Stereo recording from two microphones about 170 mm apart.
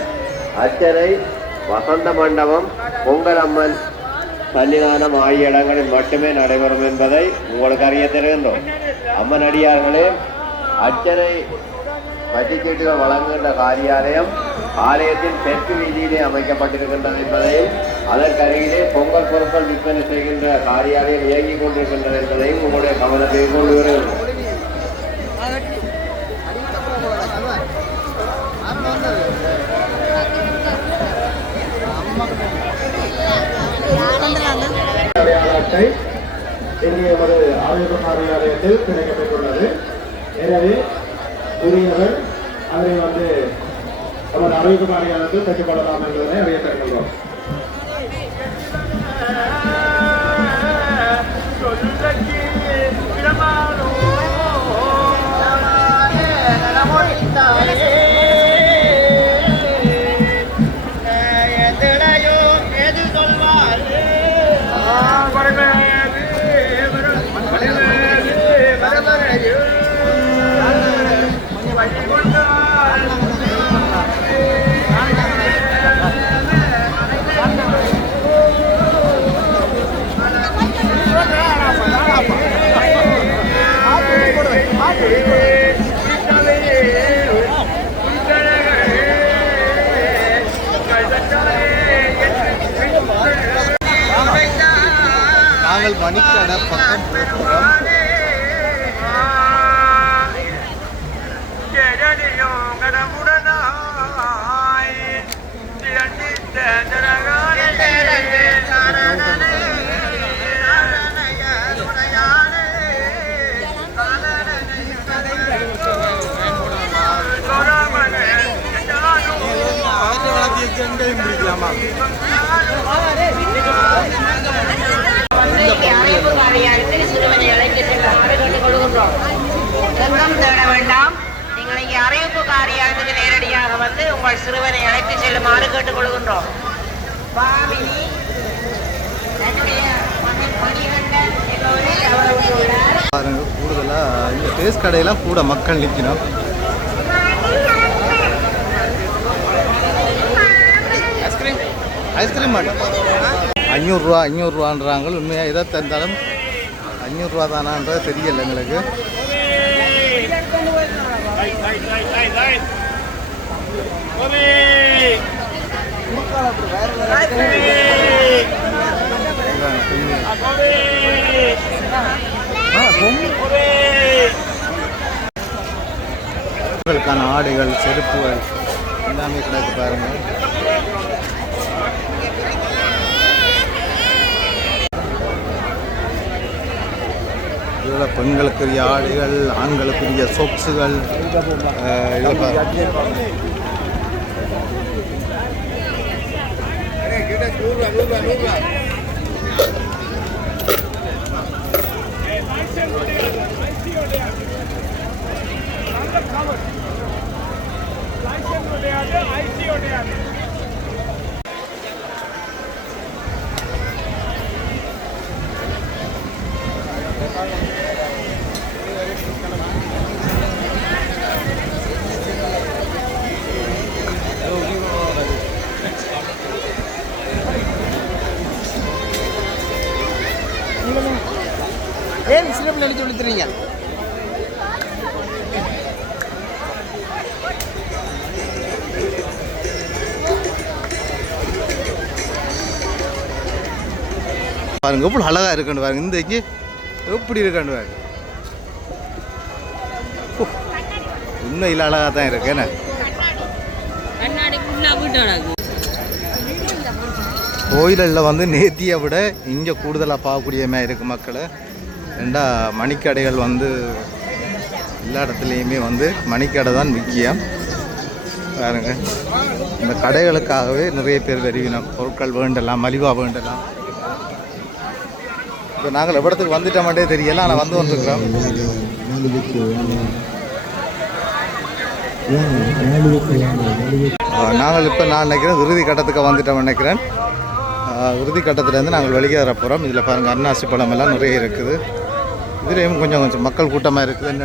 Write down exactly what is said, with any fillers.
அர்ச்சனை வசந்த மண்டபம் பொங்கலம்மன் சன்னிதானம் ஆகிய இடங்களில் மட்டுமே நடைபெறும் என்பதை உங்களுக்கு அறிய தருகின்றோம். அம்மன் அடியார்களே, அர்ச்சனை பட்டிச்சீட்டுகள் வழங்குகின்ற காரியாலயம் ஆலயத்தின் தெற்கு வீதியிலே அமைக்கப்பட்டிருக்கின்றது என்பதையும் அதற்கருகிலே பொங்கல் பொருட்கள் விற்பனை செய்கின்ற காரியாலயம் இயங்கிக் கொண்டிருக்கின்றது என்பதையும் உங்களுடைய கவனத்தை கொண்டு வருகின்றோம். இங்கே எமது ஆயுத காரியாலயத்தில் கிடைக்கப்பட்டுள்ளது. எனவே உரியவர் அதை வந்து நமது ஆயுத காரியாலயத்தில் பெற்றுக்கொள்ளலாம் என்பதை அறிய தருகின்றோம். நாங்கள் மணிக்கடை பக்கம் போகிறோம். சிறுவனை அழைத்து செல்லுமாறு கேட்டுக் கொள்கின்றோம். சொந்தம் தேட வேண்டாம். நீங்கள் இங்கே அறிவிப்பு காரியாலயத்துக்கு நேரடியாக வந்து உங்கள் சிறுவனை அழைத்து செல்லுமாறு கேட்டுக் கொள்கின்றோம். பாமினி தன்னுடைய மகன் மணிகண்டன் எல்லோரை கூடுதலா இந்த டேஸ்ட் கடையெல்லாம் கூட மக்கள் நிற்கணும். ஐஸ்கிரீம் அஞ்சூறுரூவா அஞ்சூறுரூவான்றாங்க. உண்மையாக எதை தந்தாலும் அஞ்சூறுரூவா தானான்றது தெரியல எங்களுக்கு. உங்களுக்கான ஆடைகள், செருப்புகள் எல்லாமே கிடைக்கு பாருங்கள். இதில் பெண்களுக்குரிய ஆடைகள், ஆண்களுக்குரிய சொக்ஸுகள், ஏன் சிறப்பு நடிச்சு கொடுத்துறீங்க? பாருங்க எப்படி அழகா இருக்கணும் பாருங்க. இந்த இங்கே எப்படி இருக்கணும் பாருங்க. இன்னும் இல்லை அழகா தான் இருக்கு. என்ன கோயிலில் வந்து நேத்தியை விட இங்கே கூடுதலாக பார்க்கக்கூடியமே இருக்குது மக்களை. ரெண்டா மணிக்கடைகள் வந்து எல்லா இடத்துலையுமே வந்து மணிக்கடை தான் முக்கியம் பாருங்க. இந்த கடைகளுக்காகவே நிறைய பேர் வருவினோம். பொருட்கள் வேண்டலாம், மலிவாக வேண்டலாம். இப்போ நாங்கள் எவ்வளோத்துக்கு வந்துட்டோமாட்டே தெரியல, ஆனால் வந்து வந்துருக்கிறோம். நாங்கள் இப்போ நான் நினைக்கிறேன் இறுதி கட்டத்துக்கு வந்துட்டோம் நினைக்கிறேன். இறுதி கட்டத்துலேருந்து நாங்கள் வெளியேற போகிறோம். இதில் பாருங்கள் அன்னாசி பழம் எல்லாம் நிறைய இருக்குது. இதுலேயும் கொஞ்சம் கொஞ்சம் மக்கள் கூட்டமாக இருக்குது.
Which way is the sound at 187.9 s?
5° left (ahead or behind).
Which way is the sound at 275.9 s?
25° left (ahead or behind).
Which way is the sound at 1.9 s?
5° right (ahead or behind).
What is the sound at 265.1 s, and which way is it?
Speech, 5° left (ahead or behind).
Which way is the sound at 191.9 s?
5° left (ahead or behind).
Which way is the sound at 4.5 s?
35° left (ahead or behind).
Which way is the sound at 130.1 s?
15° right (ahead or behind).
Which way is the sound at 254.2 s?
70° left (ahead or behind).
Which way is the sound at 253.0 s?
30° left (ahead or behind).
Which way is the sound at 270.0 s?
20° left (ahead or behind).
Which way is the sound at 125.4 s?
30° right (ahead or behind).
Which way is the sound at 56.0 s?
20° right (ahead or behind).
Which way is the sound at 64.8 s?
25° right (ahead or behind).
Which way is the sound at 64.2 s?
40° right (ahead or behind).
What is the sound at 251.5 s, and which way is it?
Speech, 10° left (ahead or behind).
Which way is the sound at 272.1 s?
10° left (ahead or behind).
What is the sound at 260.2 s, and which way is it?
Speech, 30° left (ahead or behind).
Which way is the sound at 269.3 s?
55° left (ahead or behind).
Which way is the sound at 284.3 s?
25° left (ahead or behind).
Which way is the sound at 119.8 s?
30° left (ahead or behind).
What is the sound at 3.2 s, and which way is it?
Speech, 15° left (ahead or behind).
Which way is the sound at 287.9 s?
30° left (ahead or behind).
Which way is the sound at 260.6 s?
10° left (ahead or behind).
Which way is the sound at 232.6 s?
30° left (ahead or behind).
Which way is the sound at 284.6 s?
20° left (ahead or behind).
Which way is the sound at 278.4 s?
55° left (ahead or behind).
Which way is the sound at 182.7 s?
30° left (ahead or behind).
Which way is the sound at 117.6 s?
15° left (ahead or behind).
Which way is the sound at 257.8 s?
15° left (ahead or behind).